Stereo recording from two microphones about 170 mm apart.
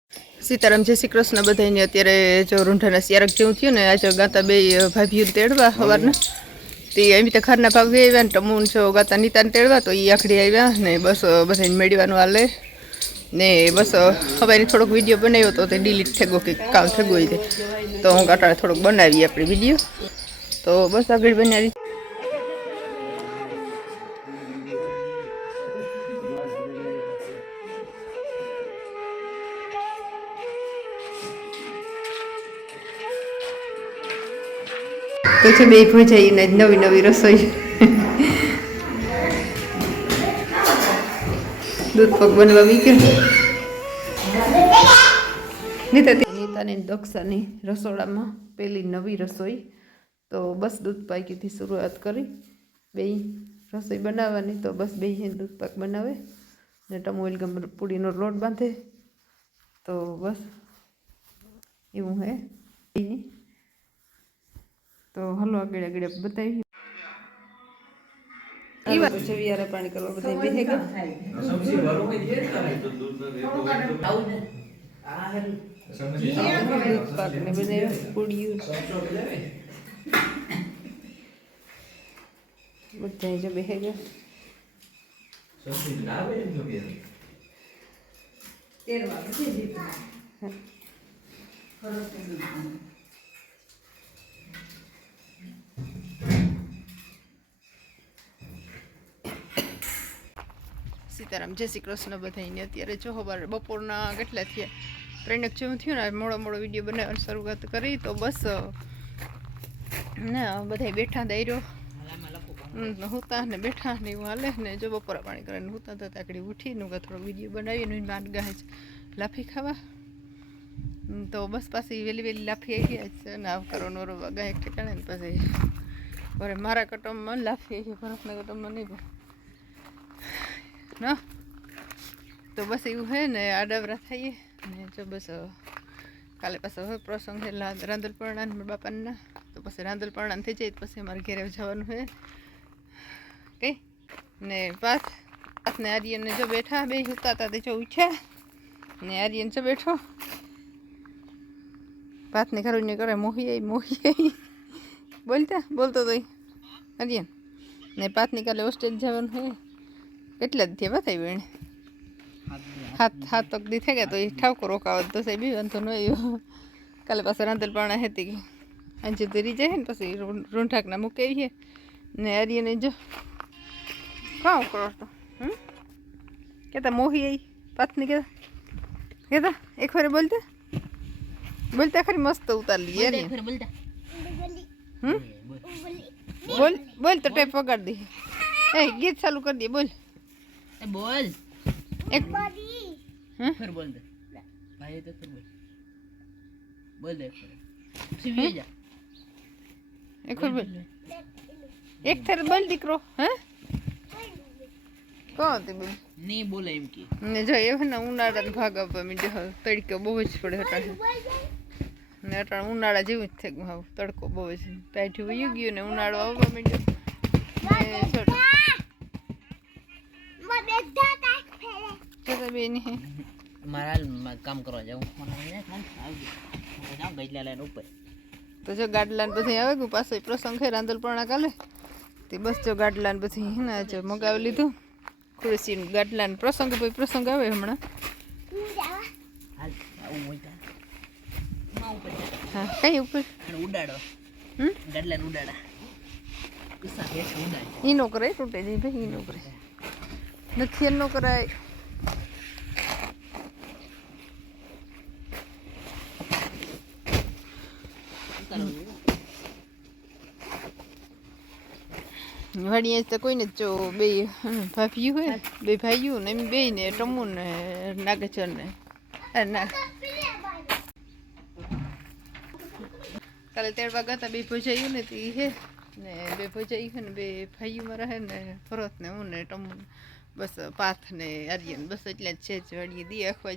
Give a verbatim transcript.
સીતારામ જય શ્રી કૃષ્ણ બધાને. અત્યારે જો રૂંઢાના શિયારક જેવું થયું ને, આજે ગાતા બે ભાભીઓ તેડવા સવારના તે એમ તો ખારના ભાગ આવ્યા ને ટમુન છો ગાતા નીતાને તેડવા તો એ આખડી આવ્યા ને બસ બધાને મેળવાનું હાલે ને બસ હવે એને થોડોક વિડીયો બનાવ્યો તો તે ડિલીટ થઈ ગયો કે કામ થઈ ગયું છે તો હું કાંટા થોડોક બનાવી આપણે વિડીયો તો બસ આગળ બનાવી. તો છે બે ભજાઈને નવી નવી રસોઈ દૂધ પગ બનવા વીકે નીતાને દક્ષાની રસોડામાં પેલી નવી રસોઈ તો બસ દૂધ પાકીથી શરૂઆત કરી બે રસોઈ બનાવવાની તો બસ બે દૂધ પાક બનાવે ને ટમુ વેલગમ પૂડીનો લોટ બાંધે તો બસ એવું હે તો હલો આગળ આગળ બતાવી એ વાત છે યાર પાણી કરવા બધા બેહે ગયા સમજી ભરો કે જે કરે તો દૂધ ન દે આવું ને આ હરી સમજી દૂધ પાક ને બને પૂડીયું બધા જો બેહે ગયા સમજી ના આવે એમ તો કે તેરવા છે જીત ખરો કે સીતારામ જય શ્રી કૃષ્ણ બધાને. અત્યારે જો સવારે બપોરના કેટલા થયા ત્રણેક જેવું થયું ને મોડો મોડો વિડીયો બનાવવાની શરૂઆત કરી તો બસ ને બધા બેઠા દાયરો હોતા ને બેઠા ને એવું હાલે ને જો બપોરા પાણી કરીને હોતા હતા તાકડી ઉઠીને થોડો વિડીયો બનાવીને માંડ ગાય લાફી ખાવા તો બસ પાછી વહેલી વહેલી લાફી આવી ગયા છે ને આવ કરવાનો રોવા ગાય ઠેકાણે ને પછી ભરે મારા કટમમાં લાફી આવી ભરતના કટમમાં નહીં ના તો બસ એવું હે ને આડાવરા થઈએ ને જો બસ કાલે પાછો હવે પ્રસંગ છે રાંદલપરણા ને બાપાના તો પછી રાંદલપરણા થઈ જાય પછી અમારે ઘેરે જવાનું હોય કઈ ને પાછ પાછને આર્યનને જો બેઠા બે સુતા હતા તે જો ઉઠ્યા ને આર્યન જો બેઠો પાથને ખરું ને કરે મોહી આવી મોહી આવી બોલતા બોલતો તો આર્યન ને પાથની કાલે હોસ્ટેલ જવાનું હોય કેટલા જ થયા બતાવી એને હાથ હાથ તક દી થઈ ગયા તો એ ઠાવકો રોકાવત તો સાહેબ વાંધો ન આવ્યો કાલે પાછા રાંદલપાણા હતી કે આજે ધરી જાય ને પછી રૂંઢાકના મૂકી છે ને આર્યને જો કામ કરો તો હમ કહેતા મોહી આવી પાથની કહેતા કહેતા એક વાર બોલતા બોલતા ખરી મસ્ત ઉતાર લઈએ ને હમ બોલ બોલ તો ટેપ પકડ દી એ ગીત ચાલુ કરી દે બોલ બોલ એક હા ફિર બોલ દે ભાઈ તો ફિર બોલ બોલ દે સીવી જા એક ફિર બોલ એક થર બોલ દીકરો હે કોણ તે બોલ ની બોલે એમ કે ને જો એ ને ઉનાળા ભાગ આપવા મીડે તડકો બહુ જ પડે હટા ને હટા ઉનાળા જેવું જ થઈ ગયું તડકો બહુ જ ટાઈટ વયું ગયું ને ઉનાળો આવવા મીડ્યો ને છોડ મારા કામ કરવા જાઉં ઉપર તો જો ગાડલા ને બધી આવે ગયું પાછો પ્રસંગ છે રાંદલપરણા કાલે તે બસ જો ગાડલા ને બધી ને જો મગાવી લીધું ખુરશી ગાડલા ને પ્રસંગ પછી પ્રસંગ આવે હમણાં હા કઈ ઉપર ઉડાડો હમ ગાડલા ને ઉડાડા ઈ નો કરે તૂટે જઈ ભાઈ ઈ નો કરે નથી એનો કરાય વાડીએ તો કોઈને જો બે ભાભીયું હોય બે ભાઈયું ને એમ બે ને ટમુ ને નાગેશ્વર ને કાલે તેડવા ગયા હતા બે ભજાયું ને તે હે ને બે ભજાયું છે ને બે ભાઈયું મારા હે ને ભરત ને હું ને ટમુ બસ પાથ ને આર્યન બસ એટલે જ છે જ વાડીએ દી આખવા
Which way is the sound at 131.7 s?
15° right (ahead or behind).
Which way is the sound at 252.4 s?
25° right (ahead or behind).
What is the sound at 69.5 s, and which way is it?
Speech, centre (ahead or behind).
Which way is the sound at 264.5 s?
10° left (ahead or behind).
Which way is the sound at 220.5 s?
Centre (ahead or behind).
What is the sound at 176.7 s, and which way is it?
Speech, 10° left (ahead or behind).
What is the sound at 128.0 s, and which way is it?
Speech, 30° right (ahead or behind).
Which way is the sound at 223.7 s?
20° left (ahead or behind).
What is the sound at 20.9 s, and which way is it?
Speech, 5° left (ahead or behind).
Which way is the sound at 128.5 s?
10° right (ahead or behind).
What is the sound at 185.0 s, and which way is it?
Speech, 10° left (ahead or behind).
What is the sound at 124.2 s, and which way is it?
Speech, 10° left (ahead or behind).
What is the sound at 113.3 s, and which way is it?
Speech, 5° left (ahead or behind).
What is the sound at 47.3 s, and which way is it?
Speech, 5° left (ahead or behind).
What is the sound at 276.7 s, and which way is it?
Speech, 20° left (ahead or behind).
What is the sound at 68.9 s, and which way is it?
A woman's voice, 10° right (ahead or behind).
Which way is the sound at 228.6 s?
10° left (ahead or behind).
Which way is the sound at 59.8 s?
Centre (ahead or behind).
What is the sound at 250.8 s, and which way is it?
Speech, 20° left (ahead or behind).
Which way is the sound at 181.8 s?
10° left (ahead or behind).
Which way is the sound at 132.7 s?
10° left (ahead or behind).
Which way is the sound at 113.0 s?
15° right (ahead or behind).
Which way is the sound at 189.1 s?
10° left (ahead or behind).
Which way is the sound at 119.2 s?
5° left (ahead or behind).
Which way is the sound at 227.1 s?
Centre (ahead or behind).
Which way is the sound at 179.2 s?
10° left (ahead or behind).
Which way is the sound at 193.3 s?
5° left (ahead or behind).